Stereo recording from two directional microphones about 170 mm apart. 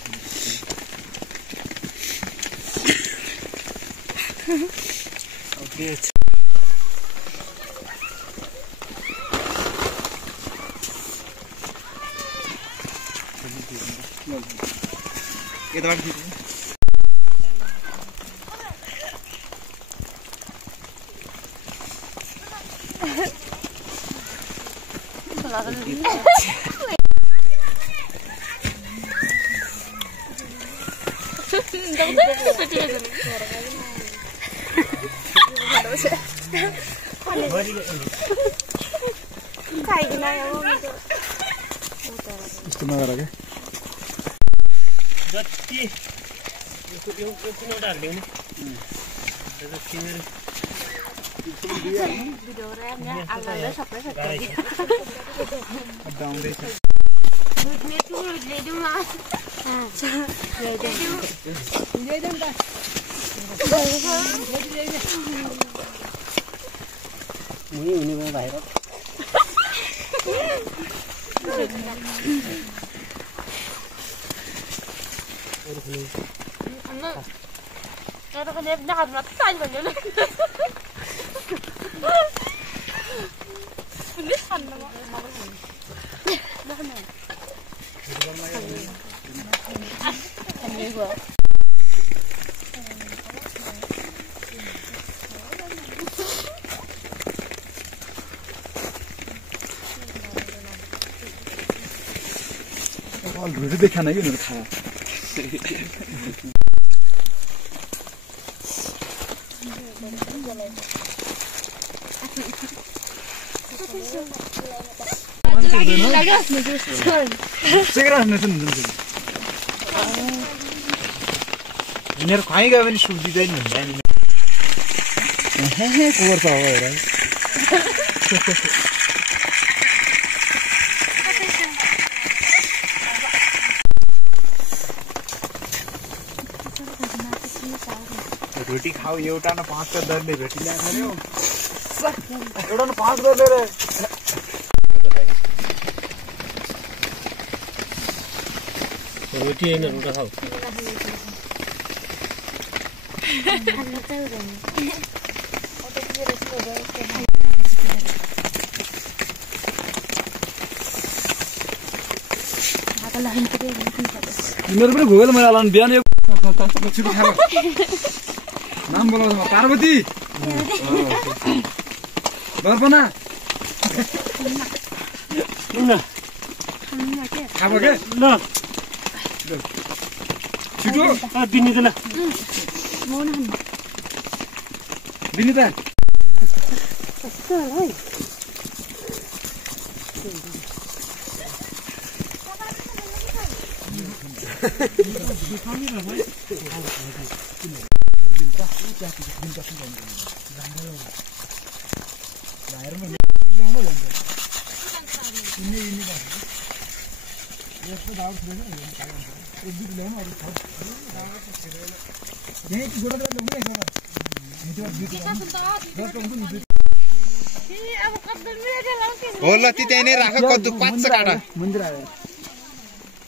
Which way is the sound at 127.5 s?
50° right (ahead or behind).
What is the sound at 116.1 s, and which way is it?
Speech, 45° right (ahead or behind).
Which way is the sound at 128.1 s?
90° right.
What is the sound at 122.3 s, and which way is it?
Speech, 25° left (ahead or behind).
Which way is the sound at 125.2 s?
50° right (ahead or behind).